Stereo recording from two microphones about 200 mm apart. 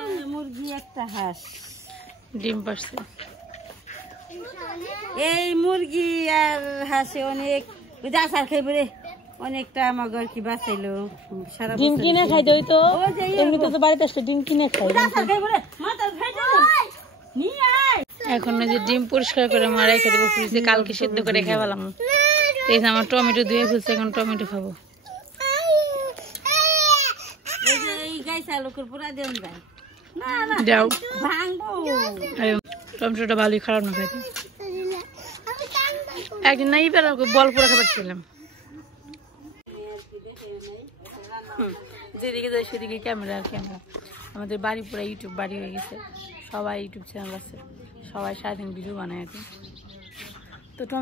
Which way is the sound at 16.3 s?
15° left (ahead or behind).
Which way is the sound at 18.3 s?
Centre (ahead or behind).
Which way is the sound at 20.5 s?
5° left (ahead or behind).